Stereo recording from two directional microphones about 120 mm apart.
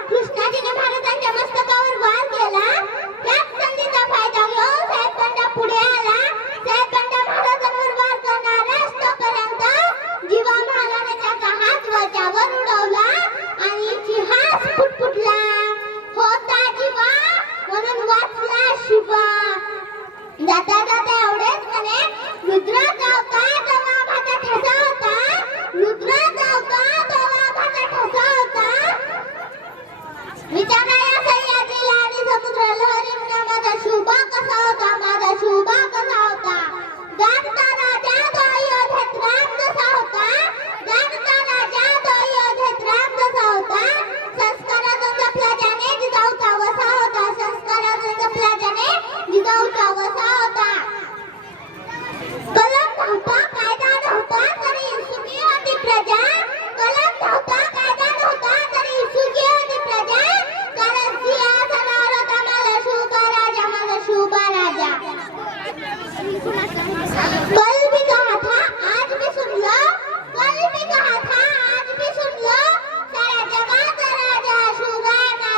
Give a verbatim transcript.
कृष्णाजीने महाराजांच्या मस्तकावर वार केला. त्याच संधीचा फायदा घेऊन साहेब बंडा पुढे आला. साहेब बंडा महाराजांवर वार करणार असतोपर्यंत जीवा महाराजाने त्याचा हात वरच्यावर उडवला आणि इतिहास फुटफुटला. होता जीवा म्हणून वाचला शिवा. जाता जाता एवढेच म्हणे, रुद्राचा अवतार तेव्हा भाचा ठसा होता. रुद्राचा अवतार तेव्हा भाचा ठसा होता. विचाराया सह्याद्रीला आणि समुद्र लहरींना माझा शुभा कसा होता, माझा शुभा कसा होता. जाणता राजा तो अयोध्येत राम कसा होता. जाणता राजा तो अयोध्येत राम कसा होता. संस्कारातून जपला ज्याने जिजाऊचा वसा होता. संस्कारातून जपला ज्याने जिजाऊचा वसा होता. कलम नव्हता, कायदा नव्हता, तरी सुखी होती प्रजा. कलम नव्हता, कायदा नव्हता, तरी सुखी होती प्रजा. कारण सिंहासनावर होता माझा शुभा राजा, माझा शुभा राजा. कल भी कहा था आज भी सुन लो. कल भी कहा था आज भी सुन लो. सारा जगाचा राजा शुभा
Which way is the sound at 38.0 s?
45° left (ahead or behind).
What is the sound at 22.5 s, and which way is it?
Children playing, 40° left (ahead or behind).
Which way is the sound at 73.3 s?
40° left (ahead or behind).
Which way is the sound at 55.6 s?
45° left (ahead or behind).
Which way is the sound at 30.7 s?
45° left (ahead or behind).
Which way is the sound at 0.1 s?
40° left (ahead or behind).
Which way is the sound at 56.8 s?
45° left (ahead or behind).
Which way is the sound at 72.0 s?
40° left (ahead or behind).